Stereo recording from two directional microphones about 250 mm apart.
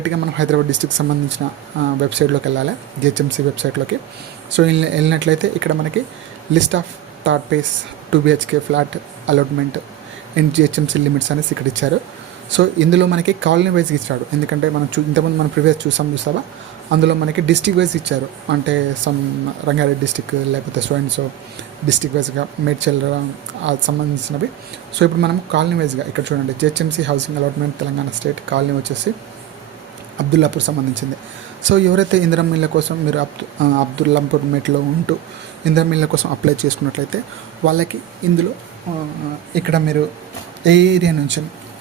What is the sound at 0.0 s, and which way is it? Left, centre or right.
Speech, right.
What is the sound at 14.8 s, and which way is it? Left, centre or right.
Speech, right.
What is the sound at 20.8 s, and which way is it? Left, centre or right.
Speech, right.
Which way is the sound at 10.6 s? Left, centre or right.
Right.